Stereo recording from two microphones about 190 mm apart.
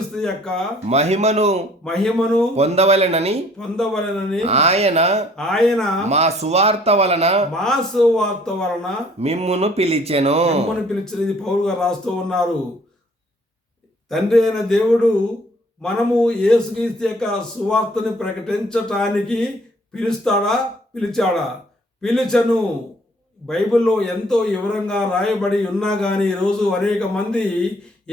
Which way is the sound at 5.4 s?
Centre (ahead or behind).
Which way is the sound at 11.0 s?
5° left (ahead or behind).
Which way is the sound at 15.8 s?
5° left (ahead or behind).